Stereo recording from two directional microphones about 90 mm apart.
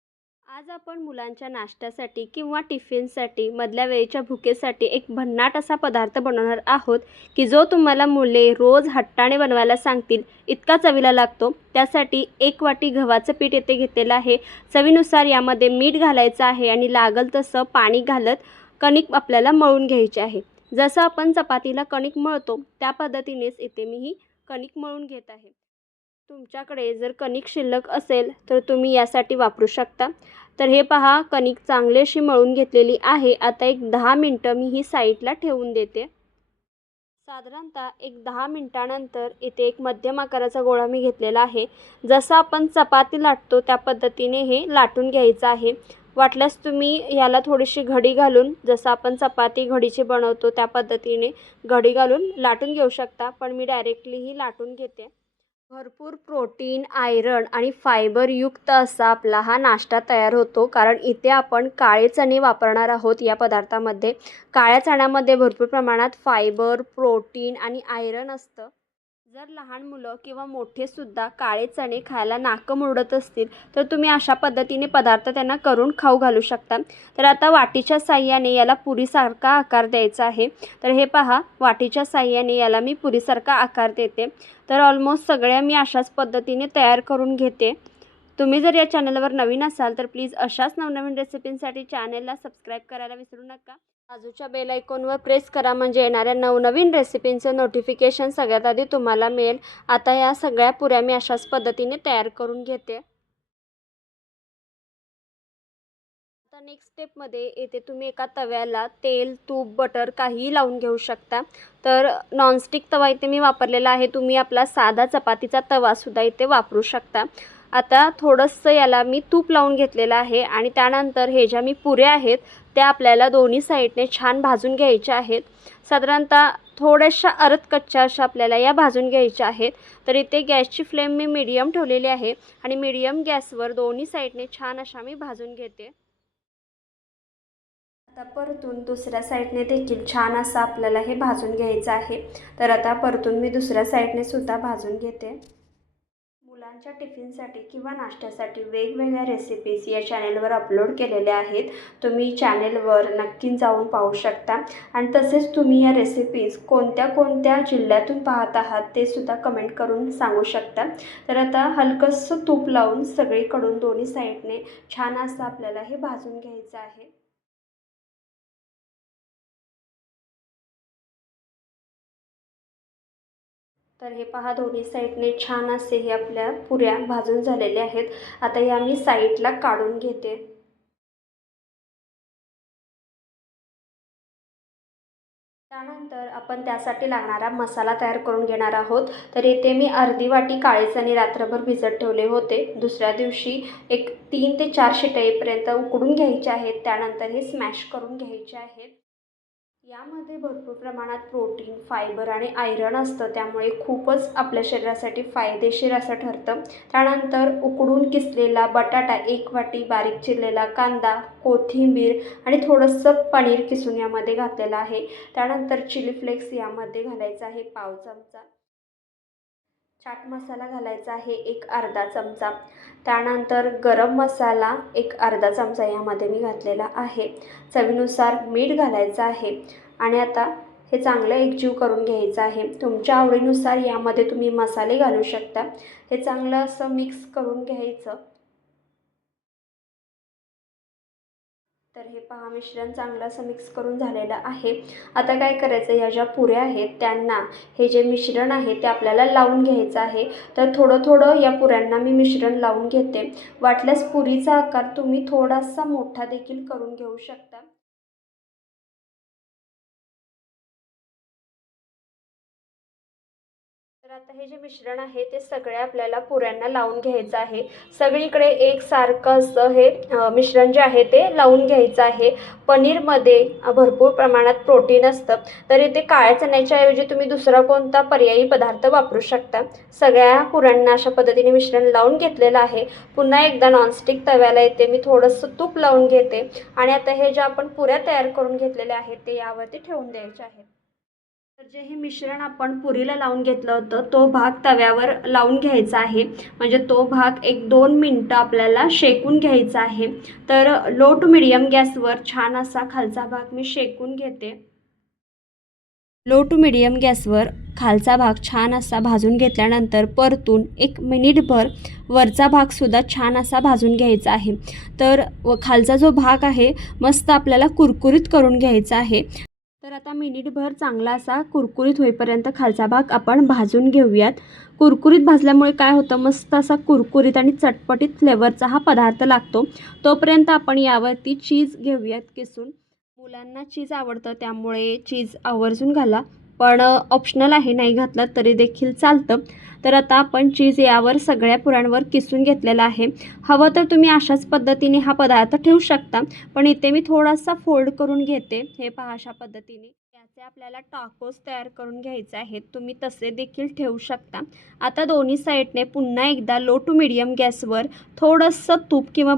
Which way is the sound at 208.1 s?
25° left (ahead or behind).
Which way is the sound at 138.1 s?
25° left (ahead or behind).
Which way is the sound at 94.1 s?
40° left (ahead or behind).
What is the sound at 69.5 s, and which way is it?
A woman's voice, 25° left (ahead or behind).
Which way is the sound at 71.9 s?
30° left (ahead or behind).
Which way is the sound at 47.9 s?
30° left (ahead or behind).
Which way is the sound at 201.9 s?
30° left (ahead or behind).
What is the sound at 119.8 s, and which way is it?
A woman's voice, 20° left (ahead or behind).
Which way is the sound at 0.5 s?
25° left (ahead or behind).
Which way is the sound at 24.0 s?
30° left (ahead or behind).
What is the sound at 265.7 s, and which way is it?
A woman's voice, 20° left (ahead or behind).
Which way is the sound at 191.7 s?
25° left (ahead or behind).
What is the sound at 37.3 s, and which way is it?
A woman's voice, 35° left (ahead or behind).